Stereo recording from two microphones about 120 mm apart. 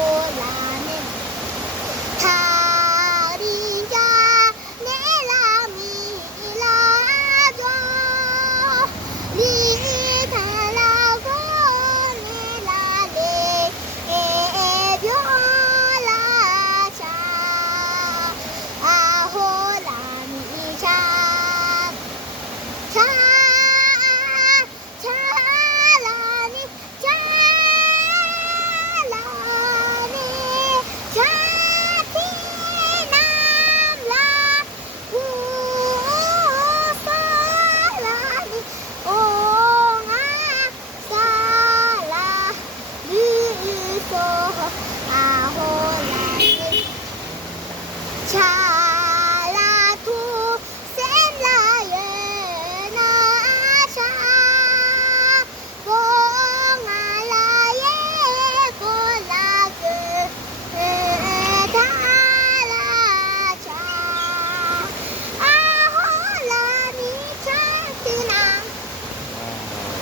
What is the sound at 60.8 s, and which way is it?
Child singing, 25° right (ahead or behind).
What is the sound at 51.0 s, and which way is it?
Child singing, 25° right (ahead or behind).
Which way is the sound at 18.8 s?
30° right (ahead or behind).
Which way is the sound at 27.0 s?
35° right (ahead or behind).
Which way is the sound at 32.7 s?
20° right (ahead or behind).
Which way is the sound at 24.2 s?
35° right (ahead or behind).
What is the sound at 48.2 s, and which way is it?
Child singing, 25° right (ahead or behind).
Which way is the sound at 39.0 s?
25° right (ahead or behind).